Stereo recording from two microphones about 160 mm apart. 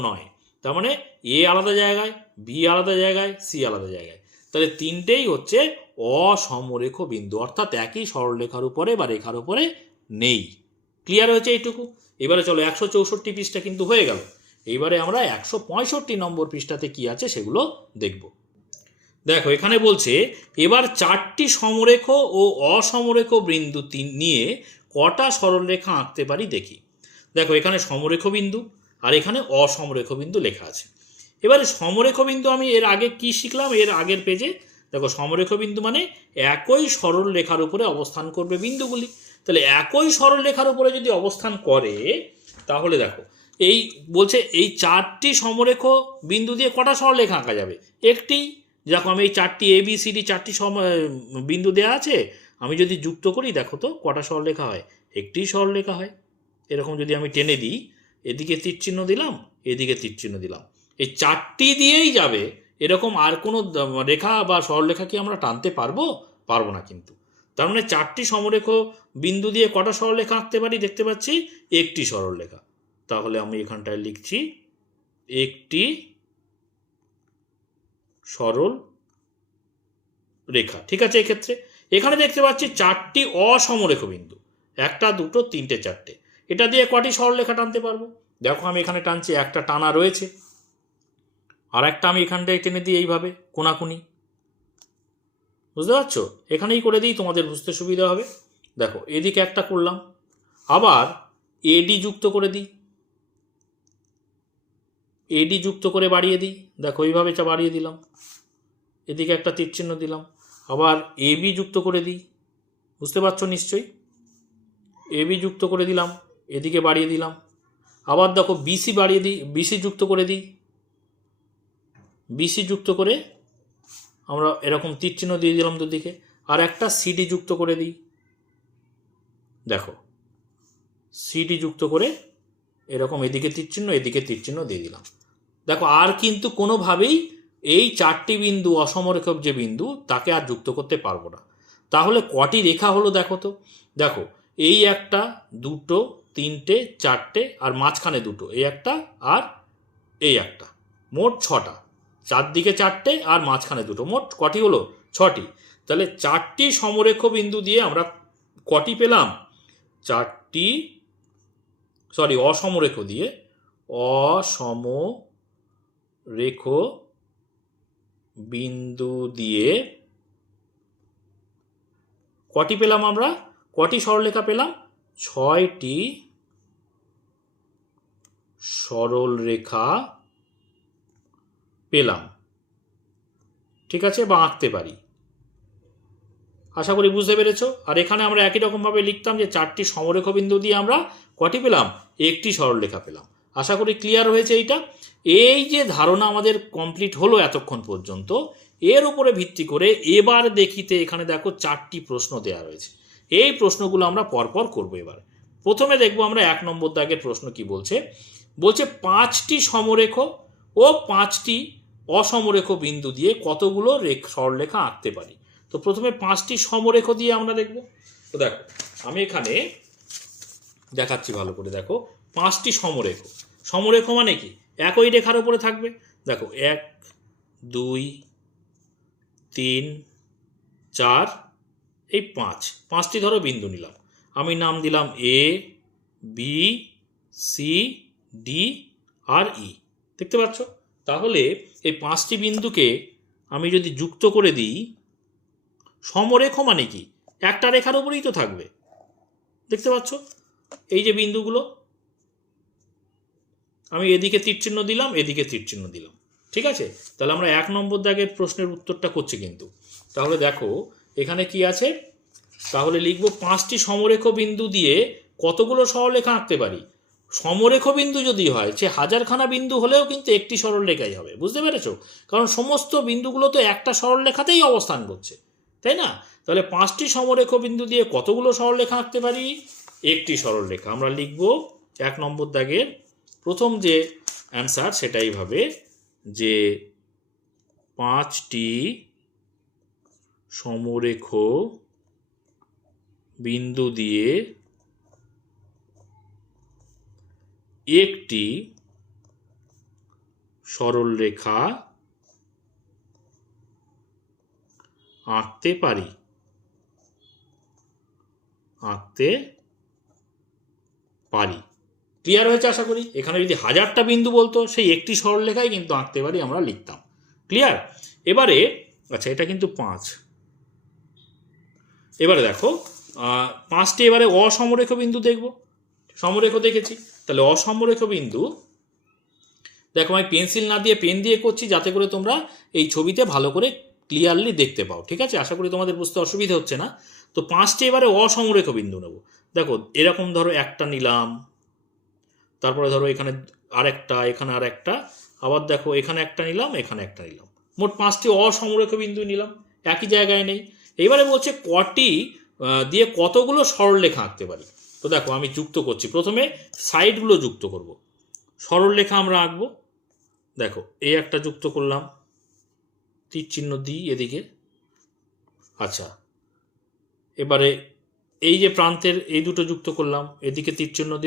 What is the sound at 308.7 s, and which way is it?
Speech, 55° left (ahead or behind).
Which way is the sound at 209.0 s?
30° left (ahead or behind).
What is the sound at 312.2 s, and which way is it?
A man's voice, 35° left (ahead or behind).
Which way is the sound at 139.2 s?
30° left (ahead or behind).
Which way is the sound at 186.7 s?
30° left (ahead or behind).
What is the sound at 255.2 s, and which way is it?
Speech, 45° left (ahead or behind).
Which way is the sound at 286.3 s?
55° left (ahead or behind).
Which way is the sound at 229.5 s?
45° left (ahead or behind).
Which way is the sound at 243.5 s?
50° left (ahead or behind).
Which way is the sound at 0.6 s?
35° left (ahead or behind).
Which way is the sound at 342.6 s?
45° left (ahead or behind).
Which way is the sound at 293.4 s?
55° left (ahead or behind).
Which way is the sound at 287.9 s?
55° left (ahead or behind).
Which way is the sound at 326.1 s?
35° left (ahead or behind).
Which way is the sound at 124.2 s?
25° left (ahead or behind).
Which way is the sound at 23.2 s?
45° left (ahead or behind).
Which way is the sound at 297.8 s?
55° left (ahead or behind).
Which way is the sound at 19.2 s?
45° left (ahead or behind).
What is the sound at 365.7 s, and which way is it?
Speech, 35° left (ahead or behind).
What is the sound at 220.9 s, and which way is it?
A man's voice, 25° left (ahead or behind).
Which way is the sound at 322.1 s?
50° left (ahead or behind).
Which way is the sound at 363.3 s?
40° left (ahead or behind).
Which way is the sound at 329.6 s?
30° left (ahead or behind).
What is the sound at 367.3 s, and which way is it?
A man's voice, 30° left (ahead or behind).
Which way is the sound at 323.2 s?
40° left (ahead or behind).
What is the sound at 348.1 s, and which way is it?
A man's voice, 35° left (ahead or behind).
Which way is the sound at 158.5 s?
30° left (ahead or behind).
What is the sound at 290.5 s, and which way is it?
Speech, 60° left (ahead or behind).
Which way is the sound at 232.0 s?
45° left (ahead or behind).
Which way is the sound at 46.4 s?
50° left (ahead or behind).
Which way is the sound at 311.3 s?
50° left (ahead or behind).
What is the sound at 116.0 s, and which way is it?
A man's voice, 25° left (ahead or behind).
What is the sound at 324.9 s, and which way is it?
Speech, 50° left (ahead or behind).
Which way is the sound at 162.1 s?
30° left (ahead or behind).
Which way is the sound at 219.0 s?
40° left (ahead or behind).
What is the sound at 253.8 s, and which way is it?
Speech, 45° left (ahead or behind).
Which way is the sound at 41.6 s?
40° left (ahead or behind).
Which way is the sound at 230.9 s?
45° left (ahead or behind).